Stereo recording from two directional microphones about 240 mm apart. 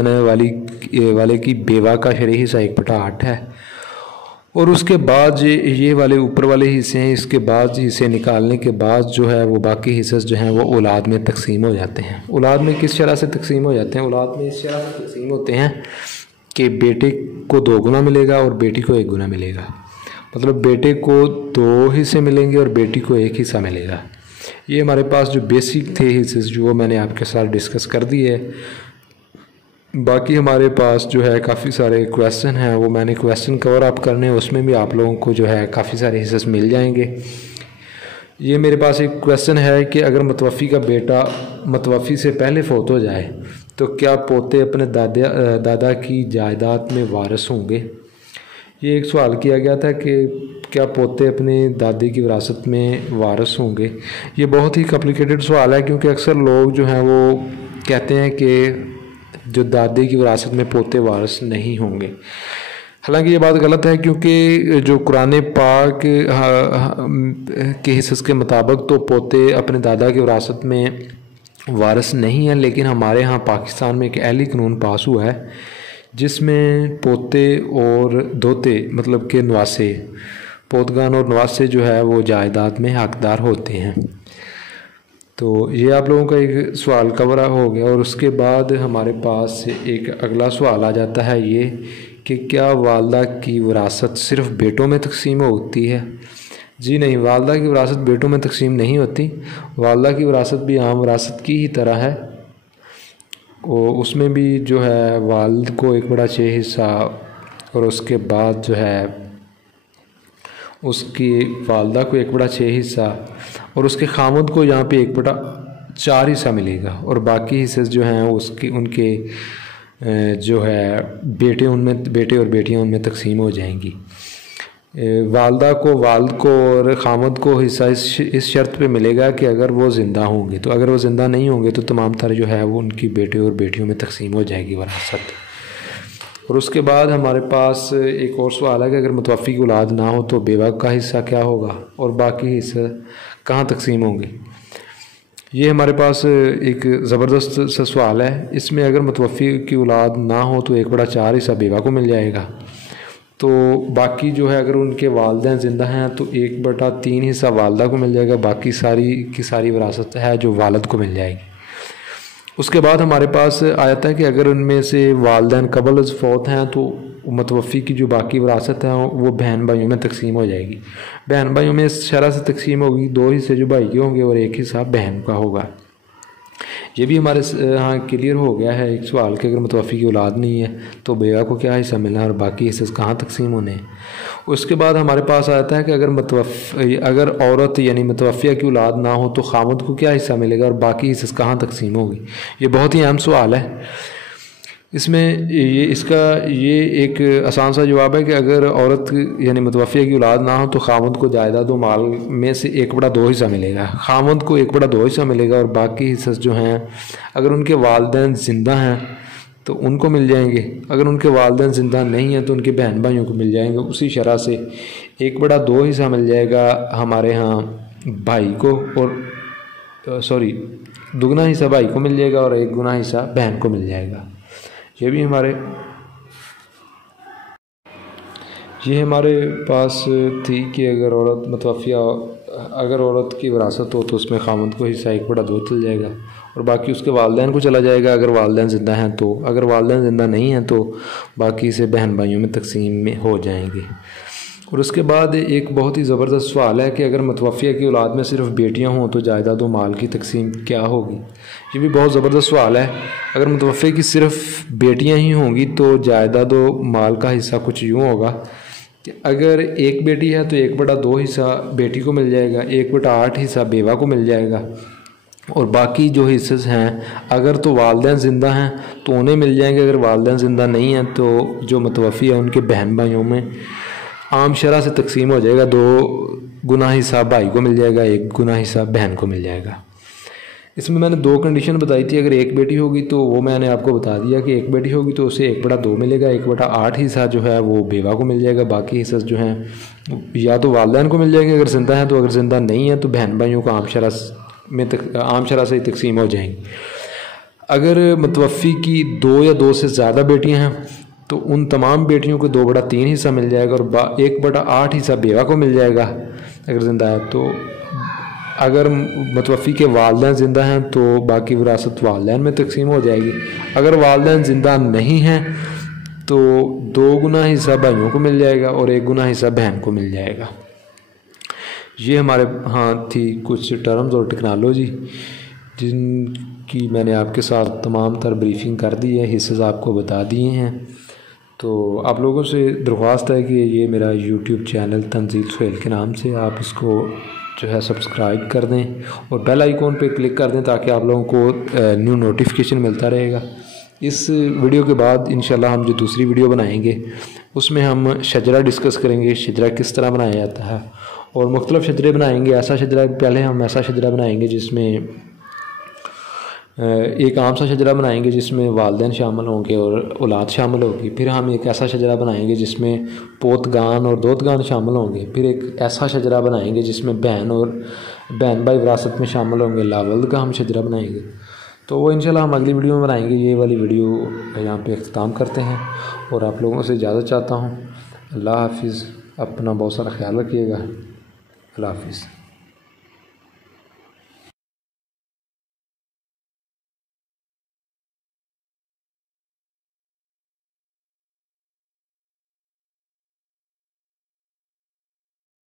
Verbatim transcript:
वाली वाले की बेवा का शरही हिस्सा एक बटा आठ है। और उसके बाद ये ये वाले ऊपर वाले हिस्से हैं, इसके बाद हिस्से निकालने के बाद जो है वो बाकी हिस्से जो हैं वो औलाद में तकसीम हो जाते हैं। औलाद में किस तरह से तकसीम हो जाते हैं? औलाद में इस तरह से तकसीम होते हैं कि बेटे को दो गुना मिलेगा और बेटी को एक गुना मिलेगा। मतलब बेटे को दो हिस्से मिलेंगे और बेटी को एक हिस्सा मिलेगा। ये हमारे पास जो बेसिक थे हिस्से जो वो मैंने आपके साथ डिस्कस कर दिए। बाकी हमारे पास जो है काफ़ी सारे क्वेश्चन हैं, वो मैंने क्वेश्चन कवर अप करने हैं, उसमें भी आप लोगों को जो है काफ़ी सारे हिस्से मिल जाएंगे। ये मेरे पास एक क्वेश्चन है कि अगर मतवफ़ी का बेटा मतवफ़ी से पहले फौत हो जाए तो क्या पोते अपने दादा दादा की जायदाद में वारिस होंगे? ये एक सवाल किया गया था कि क्या पोते अपने दादी की विरासत में वारिस होंगे। ये बहुत ही कॉम्प्लिकेटेड सवाल है, क्योंकि अक्सर लोग जो हैं वो कहते हैं कि जो दादी की विरासत में पोते वारिस नहीं होंगे। हालांकि ये बात गलत है, क्योंकि जो कुरान पाक के हिस्से के मुताबिक तो पोते अपने दादा की विरासत में वारिस नहीं है, लेकिन हमारे यहाँ पाकिस्तान में एक अहली कानून पास हुआ है जिसमें पोते और दोते मतलब के नवासे, पोतगान और नवासे जो है वो जायदाद में हकदार होते हैं। तो ये आप लोगों का एक सवाल कवर हो गया। और उसके बाद हमारे पास एक अगला सवाल आ जाता है ये कि क्या वालदा की विरासत सिर्फ़ बेटों में तकसीम होती है? जी नहीं, वालदा की विरासत बेटों में तकसीम नहीं होती। वालदा की विरासत भी आम विरासत की ही तरह है, और उसमें भी जो है वालिद को एक बड़ा छः हिस्सा और उसके बाद जो है उसकी वालदा को एक बड़ा छः हिस्सा और उसके खामुद को यहाँ पे एक बड़ा चार हिस्सा मिलेगा, और बाकी हिस्से जो हैं उसके उनके जो है बेटे उनमें बेटे और बेटियाँ उनमें तकसीम हो जाएंगी। वालदा को वालिद को और खामुद को हिस्सा इस इस शर्त पे मिलेगा कि अगर वो ज़िंदा होंगे। तो अगर वो ज़िंदा नहीं होंगे तो तमाम तरह जो है वो उनकी बेटे और बेटियों में तकसीम हो जाएगी वरासत। और उसके बाद हमारे पास एक और सवाल है कि अगर मुतवफ़ी की औलाद ना हो तो बेवा का हिस्सा क्या होगा और बाकी हिस्सा कहाँ तकसीम होंगे? ये हमारे पास एक ज़बरदस्त सा सवाल है। इसमें अगर मुतवफ़ी की औलाद ना हो तो एक बड़ा चार हिस्सा बेवा को मिल जाएगा। तो बाकी जो है अगर उनके वालिदैन ज़िंदा हैं तो एक बटा तीन हिस्सा वालदा को मिल जाएगा, बाकी सारी की सारी विरासत है जो वालिद को मिल जाएगी। उसके बाद हमारे पास आया था कि अगर उनमें से वालिदैन कबल फौत हैं तो मुतवफ़ी की जो बाकी विरासत है वो बहन भाइयों में तकसीम हो जाएगी। बहन भाइयों में इस शरह से तकसीम होगी, दो हिस्से जो भाई के होंगे और एक हिस्सा बहन का होगा। ये भी हमारे यहाँ क्लियर हो गया है एक सवाल कि अगर मुतवफ़ी की औलाद नहीं है तो बेवा को क्या हिस्सा मिलना है और बाकी हिस्से कहाँ तकसीम होने हैं। उसके बाद हमारे पास आता है कि अगर मुतवफ़ी अगर औरत यानी मुतवफ़िया की औलाद ना हो तो खामुद को क्या हिस्सा मिलेगा और बाकी हिस्से कहाँ तकसीम होगी। ये बहुत ही अहम सवाल है। इसमें ये इसका ये एक आसान सा जवाब है कि अगर औरत यानी मुतवफ़िया की औलाद ना हो तो खामुद को जायदाद व माल में से एक बड़ा दो हिस्सा मिलेगा। खामुद को एक बड़ा दो हिस्सा मिलेगा और बाकी हिस्से जो हैं अगर उनके वालिदैन ज़िंदा हैं तो उनको मिल जाएंगे, अगर उनके वालिदैन ज़िंदा नहीं हैं तो उनके बहन भाइयों को मिल जाएंगे। उसी शरह से एक बड़ा दो हिस्सा मिल जाएगा हमारे यहाँ भाई को, और सॉरी दुगना हिस्सा भाई को मिल जाएगा और एक गुना हिस्सा बहन को मिल जाएगा। ये भी हमारे ये हमारे पास थी कि अगर औरत मतवफ़िया अगर औरत की विरासत हो तो उसमें खामद को हिस्सा एक बड़ा दो चल जाएगा और बाकी उसके वालिदैन को चला जाएगा अगर वालिदैन ज़िंदा हैं तो। अगर वालिदैन ज़िंदा नहीं हैं तो बाकी से बहन भाइयों में तकसीम में हो जाएंगे। और उसके बाद एक बहुत ही ज़बरदस्त सवाल है कि अगर मतवफ़िया की औलाद में सिर्फ बेटियां हों तो जायदाद व माल की तकसीम क्या होगी। ये भी बहुत ज़बरदस्त सवाल है। अगर मतवफ़िया की सिर्फ बेटियां ही होंगी तो जायदाद व माल का हिस्सा कुछ यूँ होगा कि अगर एक बेटी है तो एक बटा दो हिस्सा बेटी को मिल जाएगा, एक बटा आठ हिस्सा बेवा को मिल जाएगा और बाकी जो हिस्से हैं अगर तो वालिदैन ज़िंदा हैं तो उन्हें मिल जाएंगे, अगर वालिदैन ज़िंदा नहीं हैं तो जो मतवफ़ी है उनके बहन भाइयों में आम शरह से तकसीम हो जाएगा। दो गुना हिस्सा भाई को मिल जाएगा, एक गुना हिस्सा बहन को मिल जाएगा। इसमें मैंने दो कंडीशन बताई थी। अगर एक बेटी होगी तो वो मैंने आपको बता दिया कि एक बेटी होगी तो उसे एक बटा दो मिलेगा, एक बटा आठ हिस्सा जो है वो बेवा को मिल जाएगा, बाकी हिस्सा जो हैं या तो वालिदैन को मिल जाएंगे अगर ज़िंदा है तो, अगर ज़िंदा नहीं है तो बहन भाइयों को आम शरह में तक आम शरह से तकसीम हो जाएंगी। अगर मतवफ़ी की दो या दो से ज़्यादा बेटियां हैं तो उन तमाम बेटियों को दो बटा तीन हिस्सा मिल जाएगा और एक बटा आठ हिस्सा बेवा को मिल जाएगा अगर ज़िंदा है तो। अगर मतवफ़ी के वालिदैन ज़िंदा हैं तो बाकी विरासत वालिदैन में तकसीम हो जाएगी। अगर वालिदैन ज़िंदा नहीं हैं तो दो गुना हिस्सा भाइयों को मिल जाएगा और एक गुना हिस्सा बहन को मिल जाएगा। ये हमारे हाँ थी कुछ टर्म्स और टेक्नोलॉजी जिनकी मैंने आपके साथ तमाम तर ब्रीफिंग कर दी है, हिस्से आपको बता दिए हैं। तो आप लोगों से दरख्वास्त है कि ये मेरा यूट्यूब चैनल तंजील सुहेल के नाम से आप इसको जो है सब्सक्राइब कर दें और बेल आइकॉन पे क्लिक कर दें ताकि आप लोगों को न्यू नोटिफिकेशन मिलता रहेगा। इस वीडियो के बाद इंशाल्लाह हम जो दूसरी वीडियो बनाएंगे उसमें हम शजरा डिस्कस करेंगे, शजरा किस तरह बनाया जाता है और मुख्तलिफ शजरे बनाएंगे। ऐसा शजरा पहले हम ऐसा शजरा बनाएंगे जिसमें एक आम सा शजरा बनाएंगे जिसमें वालिदैन शामिल होंगे और औलाद शामिल होगी। फिर हम एक ऐसा शजरा बनाएंगे जिसमें पोतगान और दोतगान शामिल होंगे। फिर एक ऐसा शजरा बनाएंगे जिसमें बहन और बहन भाई विरासत में शामिल होंगे, लावल्द का हम शजरा बनाएंगे। तो वो इंशाल्लाह हम अगली वीडियो में बनाएंगे। ये वाली वीडियो यहाँ पे अख्ताम करते हैं और आप लोगों से इजाज़त चाहता हूँ। अल्लाह हाफिज़, अपना बहुत सारा ख्याल रखिएगा। अल्लाह हाफिज़।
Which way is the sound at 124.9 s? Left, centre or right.
Left.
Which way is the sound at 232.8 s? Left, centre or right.
Left.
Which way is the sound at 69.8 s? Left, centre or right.
Left.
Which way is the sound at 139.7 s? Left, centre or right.
Left.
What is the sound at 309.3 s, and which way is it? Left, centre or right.
A man's voice, left.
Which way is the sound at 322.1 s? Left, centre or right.
Left.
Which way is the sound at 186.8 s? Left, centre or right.
Left.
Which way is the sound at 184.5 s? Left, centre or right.
Left.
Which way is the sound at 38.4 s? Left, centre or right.
Left.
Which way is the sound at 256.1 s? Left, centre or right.
Left.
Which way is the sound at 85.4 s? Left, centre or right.
Left.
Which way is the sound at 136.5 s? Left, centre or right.
Left.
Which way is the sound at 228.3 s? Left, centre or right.
Left.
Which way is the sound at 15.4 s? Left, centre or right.
Left.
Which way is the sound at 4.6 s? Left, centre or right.
Left.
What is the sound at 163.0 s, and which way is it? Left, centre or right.
A man's voice, left.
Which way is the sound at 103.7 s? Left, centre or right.
Left.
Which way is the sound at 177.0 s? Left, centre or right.
Left.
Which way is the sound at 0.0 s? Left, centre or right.
Left.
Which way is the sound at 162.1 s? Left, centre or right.
Left.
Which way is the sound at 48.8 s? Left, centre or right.
Left.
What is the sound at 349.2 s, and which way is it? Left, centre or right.
A man's voice, left.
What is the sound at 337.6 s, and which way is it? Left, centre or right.
A man's voice, left.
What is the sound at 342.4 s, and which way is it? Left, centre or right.
A man's voice, left.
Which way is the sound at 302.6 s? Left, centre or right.
Left.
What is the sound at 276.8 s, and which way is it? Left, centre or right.
A man's voice, left.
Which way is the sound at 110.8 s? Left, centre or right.
Left.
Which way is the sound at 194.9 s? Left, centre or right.
Left.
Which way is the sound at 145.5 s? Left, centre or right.
Left.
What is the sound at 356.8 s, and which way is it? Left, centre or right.
A man's voice, left.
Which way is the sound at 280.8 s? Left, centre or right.
Left.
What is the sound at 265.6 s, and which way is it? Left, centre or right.
A man's voice, left.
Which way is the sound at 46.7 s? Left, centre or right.
Left.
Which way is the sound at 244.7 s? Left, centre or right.
Left.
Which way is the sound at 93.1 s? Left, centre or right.
Left.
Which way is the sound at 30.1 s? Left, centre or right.
Left.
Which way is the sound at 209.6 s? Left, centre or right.
Left.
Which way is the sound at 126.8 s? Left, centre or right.
Left.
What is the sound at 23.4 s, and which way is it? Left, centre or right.
A man's voice, left.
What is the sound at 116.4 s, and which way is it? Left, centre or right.
A man's voice, left.